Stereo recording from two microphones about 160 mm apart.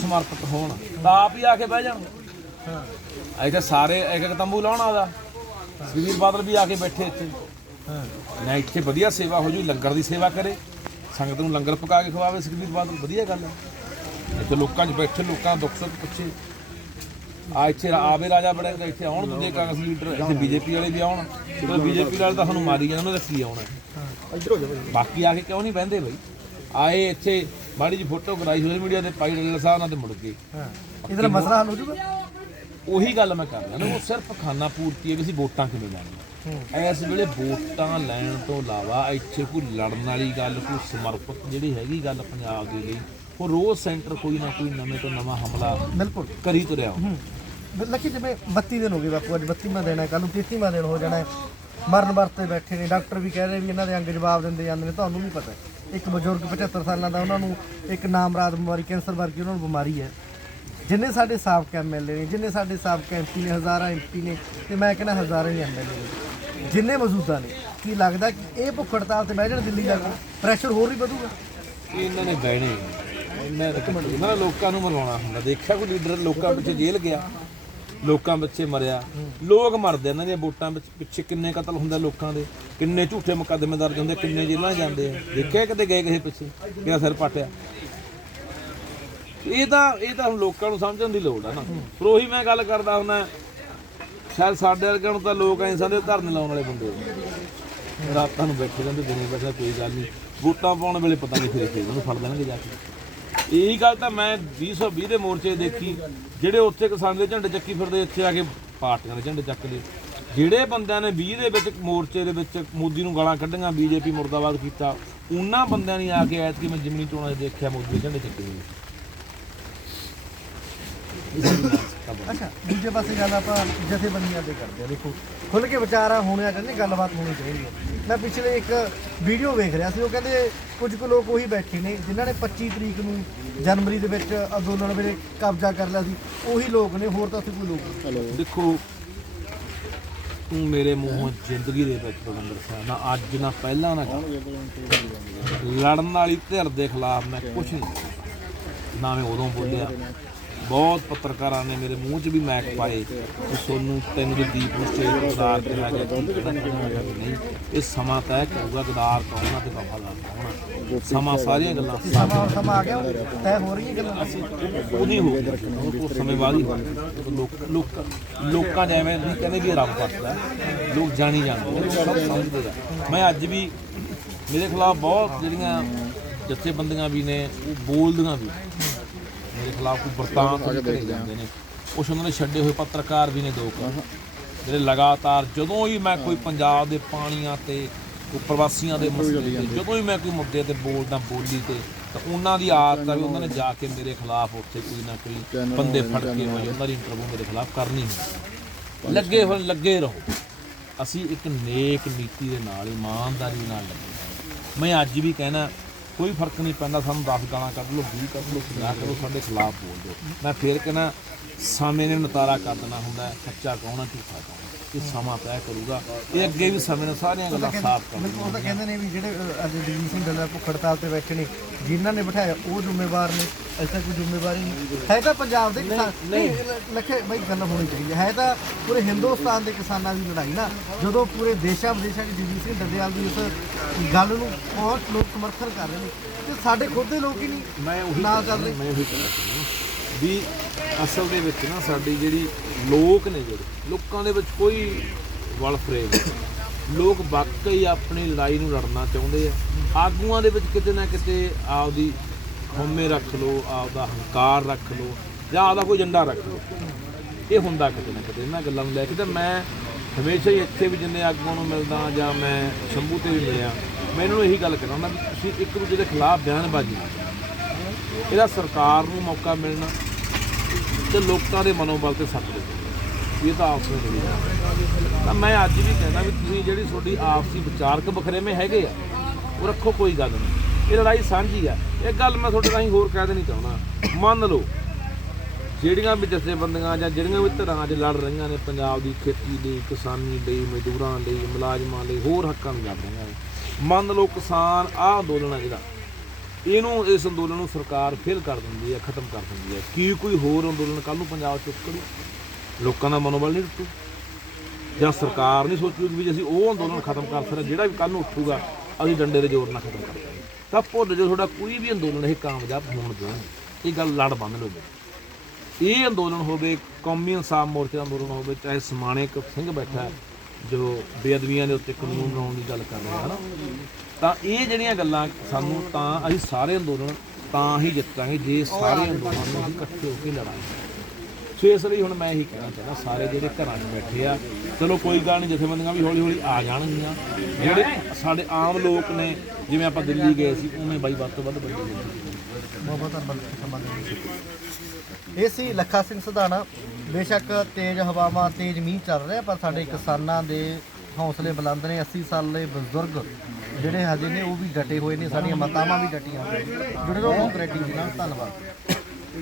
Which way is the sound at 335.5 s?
20° right (ahead or behind).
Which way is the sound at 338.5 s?
20° right (ahead or behind).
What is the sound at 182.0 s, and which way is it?
Speech, centre (ahead or behind).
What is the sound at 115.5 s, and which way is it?
Speech, 15° right (ahead or behind).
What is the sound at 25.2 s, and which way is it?
A man's voice, 20° right (ahead or behind).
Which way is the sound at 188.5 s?
5° right (ahead or behind).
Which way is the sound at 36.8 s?
25° right (ahead or behind).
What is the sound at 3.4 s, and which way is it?
Speech, 20° right (ahead or behind).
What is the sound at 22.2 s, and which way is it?
Speech, 10° right (ahead or behind).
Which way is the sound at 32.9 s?
25° right (ahead or behind).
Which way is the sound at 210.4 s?
20° right (ahead or behind).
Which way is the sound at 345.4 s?
20° left (ahead or behind).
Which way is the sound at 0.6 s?
15° right (ahead or behind).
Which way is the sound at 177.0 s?
5° left (ahead or behind).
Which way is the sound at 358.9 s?
70° right (ahead or behind).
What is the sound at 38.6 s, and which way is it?
A man's voice, 20° right (ahead or behind).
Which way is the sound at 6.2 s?
20° right (ahead or behind).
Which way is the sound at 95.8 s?
20° right (ahead or behind).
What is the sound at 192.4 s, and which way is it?
Speech, 5° right (ahead or behind).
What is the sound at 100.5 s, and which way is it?
Speech, 15° right (ahead or behind).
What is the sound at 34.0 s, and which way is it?
A man's voice, 25° right (ahead or behind).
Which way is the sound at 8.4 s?
20° right (ahead or behind).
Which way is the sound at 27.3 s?
85° right.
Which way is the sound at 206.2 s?
15° right (ahead or behind).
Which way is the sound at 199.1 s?
5° right (ahead or behind).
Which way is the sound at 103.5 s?
10° right (ahead or behind).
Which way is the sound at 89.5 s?
25° right (ahead or behind).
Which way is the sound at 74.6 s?
20° right (ahead or behind).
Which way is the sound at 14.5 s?
30° right (ahead or behind).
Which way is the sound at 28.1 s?
20° right (ahead or behind).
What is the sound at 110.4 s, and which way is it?
Speech, 10° right (ahead or behind).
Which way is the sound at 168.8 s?
20° right (ahead or behind).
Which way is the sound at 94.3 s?
25° right (ahead or behind).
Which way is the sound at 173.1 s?
15° right (ahead or behind).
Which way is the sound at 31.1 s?
10° left (ahead or behind).